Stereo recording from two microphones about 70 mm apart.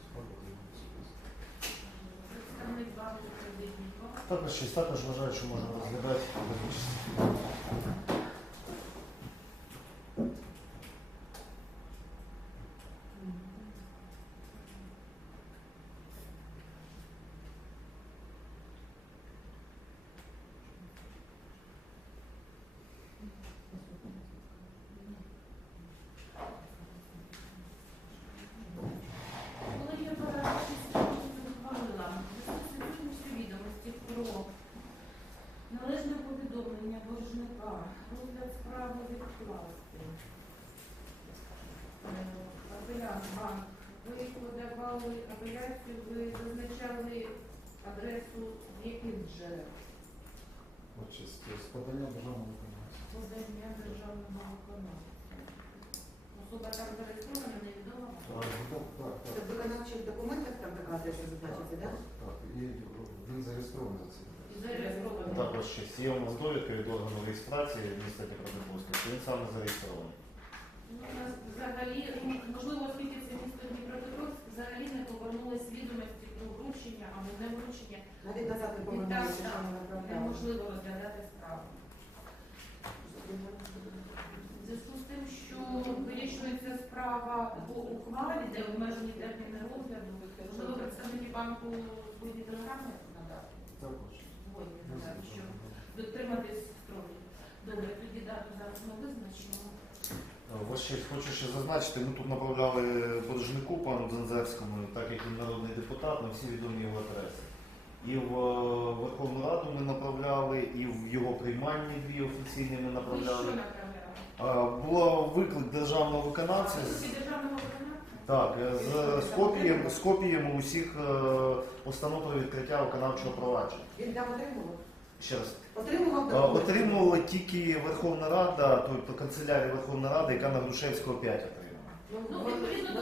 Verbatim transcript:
Також ще також вважаю, що можна розглядати без участі. Належне повідомлення боржника, розгляд справи відкласти. Апелянт банк, ви подавали апеляцію, ви зазначали адресу з яких джерел? З подання державного виконавця. Подання державного виконавця. Особа там зареєстрована, невідома? Так, так. В виконавчих документах там така адреса зазначиться, так? Так, і він зареєстрований за це. Також ще є у нас довідка від органу реєстрації міста Дніпропетровська, що він саме зареєстрований. Взагалі, можливо, оскільки це місто Дніпропетровськ, взагалі не повернулись відомості про вручення або не вручення. Навіть назад не повернулися, що не направляли. Неможливо розглядати справу. В зв'язку з тим, що вирішується справа по ухвалі, де обмежені терміни розгляду, можливо, представники банку будуть телеграми надати? Також. Щоб дотриматись строків. Добре, тоді дату зараз ми визначимо. Ось ще хочу ще зазначити, ми тут направляли боржнику пану Дзензерському, так як він народний депутат, на всі відомі його адреси. І в Верховну Раду ми направляли, і в його приймальні дві офіційні ми направляли. І що направляли? Було виклик державного виконавця. Державного виконавця? Так, з, з, копіями, з копіями усіх постанов про відкриття виконавчого провадження. Він там отримував? Ще раз. Отримував? Отримувала тільки Верховна Рада, тобто канцелярія Верховної Ради, яка на Грушевського п'ять отримала. Ну,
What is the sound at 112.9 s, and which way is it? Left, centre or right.
A man's voice, left.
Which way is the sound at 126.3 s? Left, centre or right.
Left.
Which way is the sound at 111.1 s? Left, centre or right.
Left.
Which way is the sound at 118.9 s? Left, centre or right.
Left.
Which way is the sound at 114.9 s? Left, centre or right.
Left.